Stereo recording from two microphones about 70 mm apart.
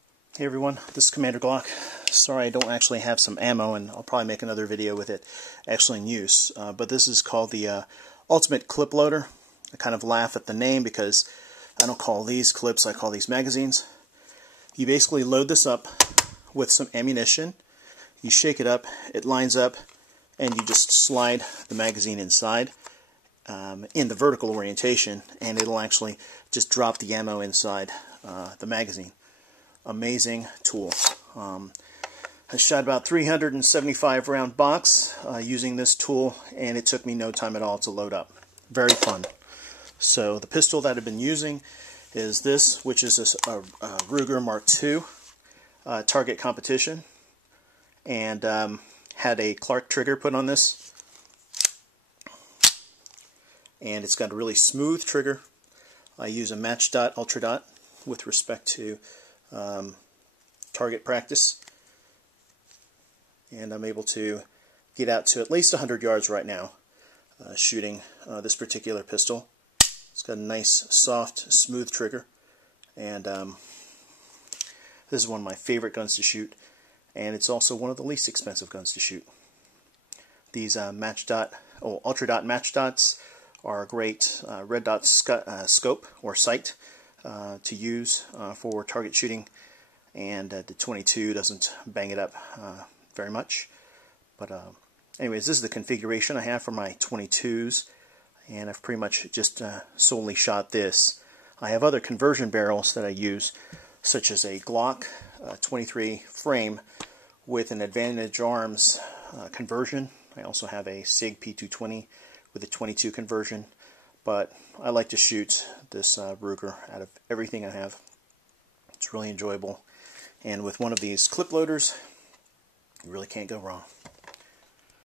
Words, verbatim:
Hey everyone, this is Commander Glock. Sorry I don't actually have some ammo, and I'll probably make another video with it actually in use. Uh, but this is called the uh, Ultimate Clip Loader. I kind of laugh at the name because I don't call these clips, I call these magazines. You basically load this up with some ammunition, you shake it up, it lines up, and you just slide the magazine inside um, in the vertical orientation, and it'll actually just drop the ammo inside uh, the magazine. Amazing tool. Um, I shot about three hundred seventy-five round box uh, using this tool, and it took me no time at all to load up. Very fun. So the pistol that I've been using is this, which is a, a, a Ruger Mark two uh, target competition, and um, had a Clark trigger put on this, and it's got a really smooth trigger. I use a match dot ultra dot with respect to Um, target practice, and I'm able to get out to at least one hundred yards right now uh, shooting uh, this particular pistol. It's got a nice soft smooth trigger, and um, this is one of my favorite guns to shoot, and it's also one of the least expensive guns to shoot. These uh, match dot, oh, ultra dot match dots are a great uh, red dot sc uh, scope or sight Uh, to use uh, for target shooting, and uh, the twenty-two doesn't bang it up uh, very much. But uh, anyways, this is the configuration I have for my twenty-twos, and I've pretty much just uh, solely shot this. I have other conversion barrels that I use, such as a Glock uh, twenty-three frame with an Advantage Arms uh, conversion. I also have a SIG P two twenty with a twenty-two conversion. But I like to shoot this uh, Ruger out of everything I have. It's really enjoyable. And with one of these clip loaders, you really can't go wrong.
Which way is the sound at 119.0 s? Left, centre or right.
Right.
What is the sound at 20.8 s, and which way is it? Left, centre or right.
Speech, right.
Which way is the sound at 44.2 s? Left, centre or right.
Right.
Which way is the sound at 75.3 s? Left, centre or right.
Right.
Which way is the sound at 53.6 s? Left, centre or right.
Right.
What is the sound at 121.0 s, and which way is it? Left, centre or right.
Speech, right.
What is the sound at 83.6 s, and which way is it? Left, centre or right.
Speech, right.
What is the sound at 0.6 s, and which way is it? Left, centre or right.
Speech, right.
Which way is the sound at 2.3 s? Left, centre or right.
Right.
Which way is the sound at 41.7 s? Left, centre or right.
Right.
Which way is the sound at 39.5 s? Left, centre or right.
Right.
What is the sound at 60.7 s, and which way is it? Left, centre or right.
Speech, right.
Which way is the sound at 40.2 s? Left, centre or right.
Right.